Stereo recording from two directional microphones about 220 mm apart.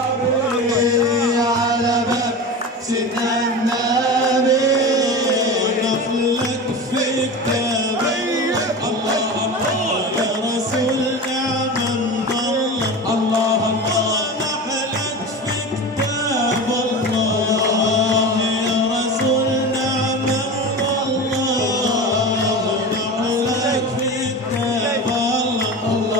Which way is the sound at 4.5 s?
15° right (ahead or behind).